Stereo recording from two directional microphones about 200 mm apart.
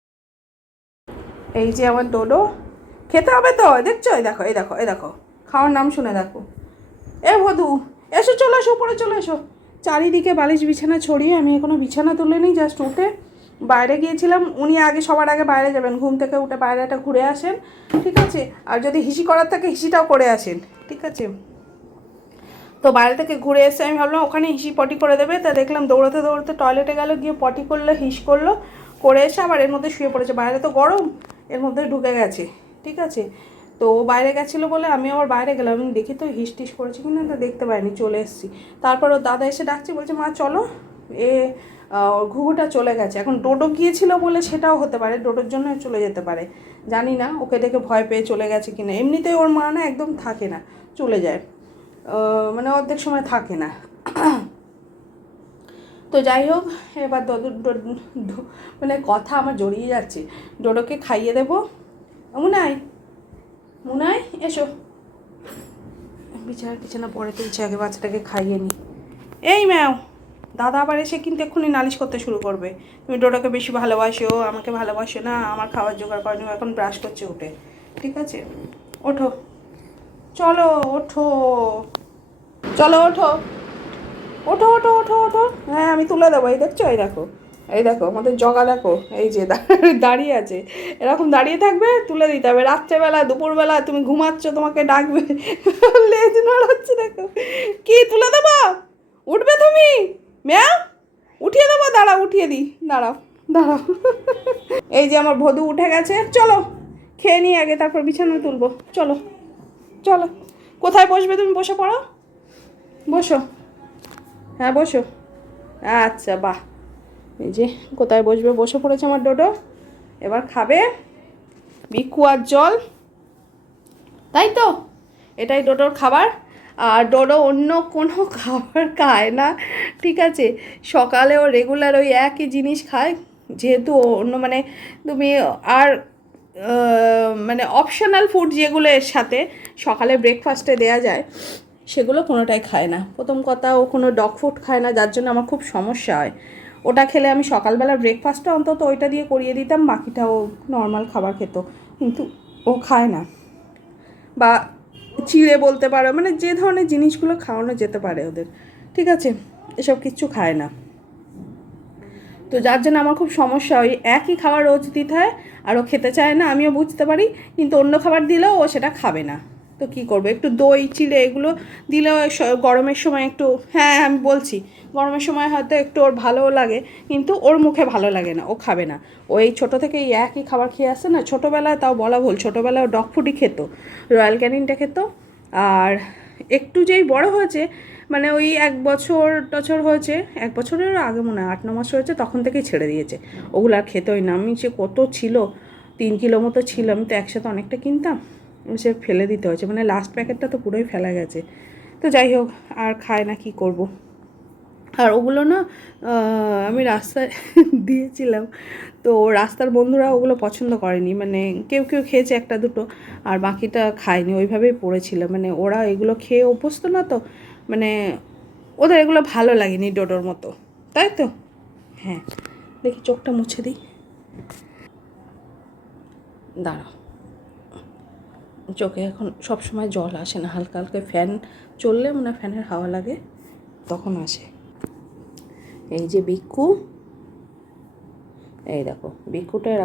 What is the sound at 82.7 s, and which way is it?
Speech, 10° left (ahead or behind).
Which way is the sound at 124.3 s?
5° right (ahead or behind).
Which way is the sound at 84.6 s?
10° left (ahead or behind).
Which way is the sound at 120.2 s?
10° left (ahead or behind).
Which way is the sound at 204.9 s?
5° left (ahead or behind).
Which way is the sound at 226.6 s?
25° left (ahead or behind).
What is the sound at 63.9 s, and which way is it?
A woman's voice, 30° left (ahead or behind).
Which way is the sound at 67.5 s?
Centre (ahead or behind).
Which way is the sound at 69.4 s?
Centre (ahead or behind).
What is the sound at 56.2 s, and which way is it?
A woman's voice, 20° left (ahead or behind).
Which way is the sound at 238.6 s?
10° left (ahead or behind).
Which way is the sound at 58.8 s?
25° left (ahead or behind).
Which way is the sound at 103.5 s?
5° left (ahead or behind).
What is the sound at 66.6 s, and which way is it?
A woman's voice, 15° left (ahead or behind).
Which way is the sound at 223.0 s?
30° left (ahead or behind).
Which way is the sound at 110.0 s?
Centre (ahead or behind).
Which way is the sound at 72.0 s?
5° left (ahead or behind).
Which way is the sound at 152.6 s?
15° left (ahead or behind).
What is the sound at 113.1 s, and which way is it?
A woman's voice, 10° left (ahead or behind).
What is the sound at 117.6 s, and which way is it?
A woman's voice, 20° left (ahead or behind).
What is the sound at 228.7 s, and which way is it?
A woman's voice, 25° left (ahead or behind).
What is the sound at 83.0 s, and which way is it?
A woman's voice, 5° right (ahead or behind).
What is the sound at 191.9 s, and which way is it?
A woman's voice, 5° left (ahead or behind).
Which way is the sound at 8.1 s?
20° left (ahead or behind).